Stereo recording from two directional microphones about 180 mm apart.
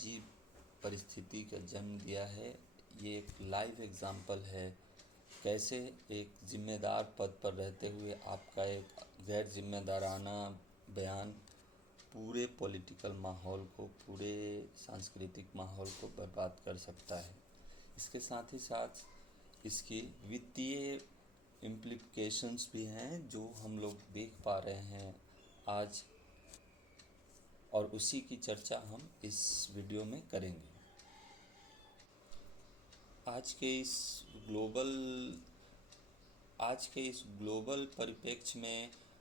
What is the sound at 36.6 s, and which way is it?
Speech, 30° right (ahead or behind).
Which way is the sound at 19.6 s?
25° right (ahead or behind).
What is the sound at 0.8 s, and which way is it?
Speech, 25° right (ahead or behind).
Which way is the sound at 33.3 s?
30° right (ahead or behind).